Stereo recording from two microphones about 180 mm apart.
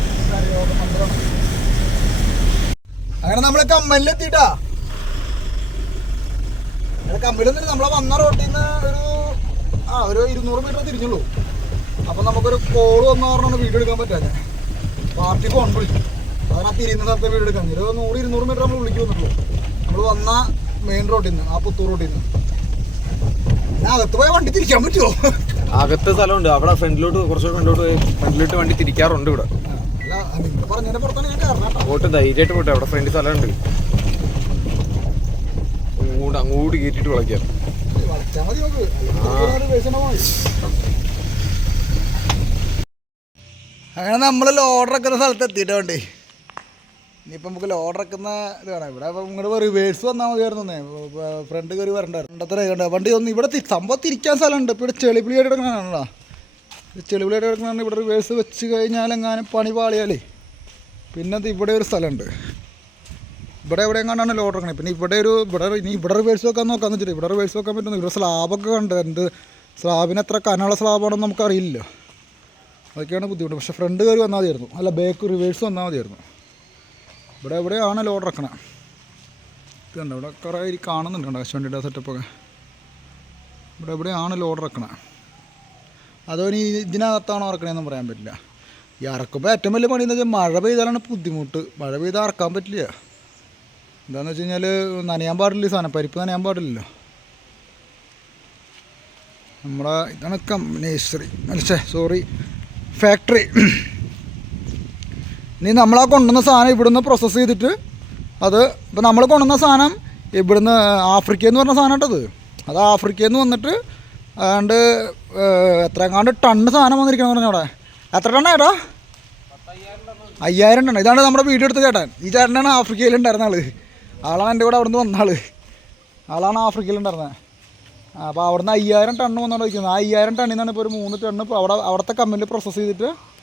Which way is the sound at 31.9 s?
25° left (ahead or behind).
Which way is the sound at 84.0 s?
Centre (ahead or behind).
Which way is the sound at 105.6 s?
20° left (ahead or behind).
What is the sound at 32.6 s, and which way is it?
Speech, 15° left (ahead or behind).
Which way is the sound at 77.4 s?
15° left (ahead or behind).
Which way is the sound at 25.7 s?
20° left (ahead or behind).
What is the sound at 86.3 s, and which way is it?
A man's voice, 5° left (ahead or behind).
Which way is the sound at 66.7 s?
10° left (ahead or behind).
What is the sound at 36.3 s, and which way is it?
Speech, centre (ahead or behind).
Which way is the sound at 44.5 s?
Centre (ahead or behind).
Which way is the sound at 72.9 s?
10° left (ahead or behind).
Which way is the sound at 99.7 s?
20° left (ahead or behind).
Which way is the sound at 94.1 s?
10° left (ahead or behind).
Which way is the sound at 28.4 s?
20° left (ahead or behind).